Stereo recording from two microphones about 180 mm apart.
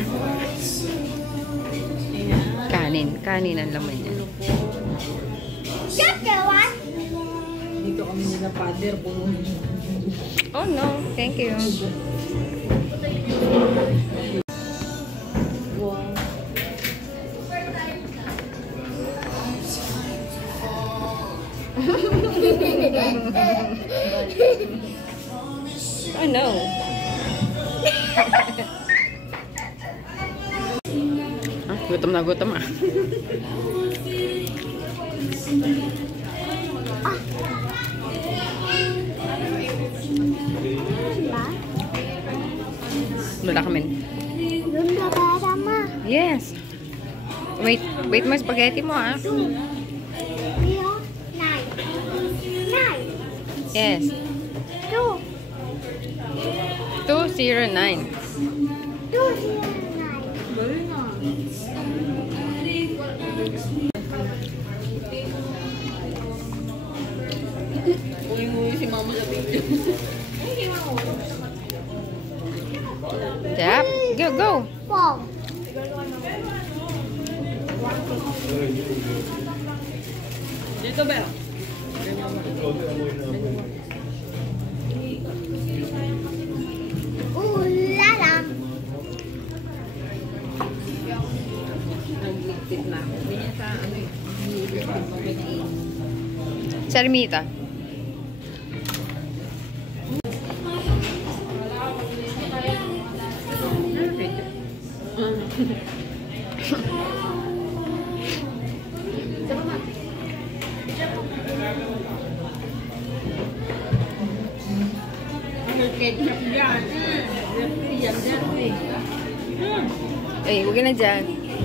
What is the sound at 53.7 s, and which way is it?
Speech, centre (ahead or behind).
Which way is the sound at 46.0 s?
5° left (ahead or behind).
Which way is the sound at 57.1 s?
5° right (ahead or behind).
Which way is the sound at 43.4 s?
5° left (ahead or behind).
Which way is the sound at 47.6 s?
5° right (ahead or behind).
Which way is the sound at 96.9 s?
Centre (ahead or behind).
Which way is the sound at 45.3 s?
20° left (ahead or behind).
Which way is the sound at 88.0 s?
55° left (ahead or behind).